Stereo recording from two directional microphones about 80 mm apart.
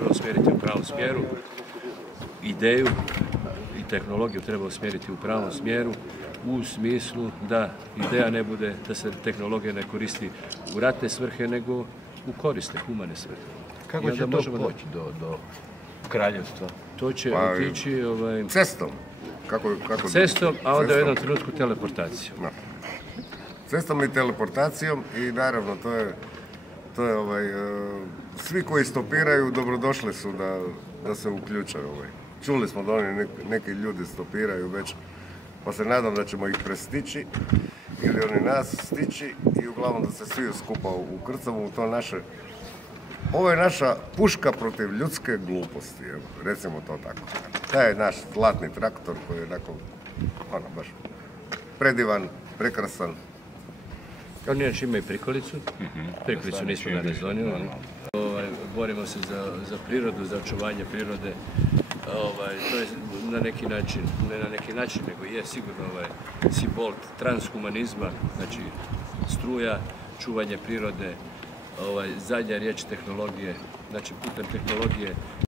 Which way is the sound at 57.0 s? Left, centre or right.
Centre.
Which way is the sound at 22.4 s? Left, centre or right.
Centre.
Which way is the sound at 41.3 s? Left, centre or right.
Centre.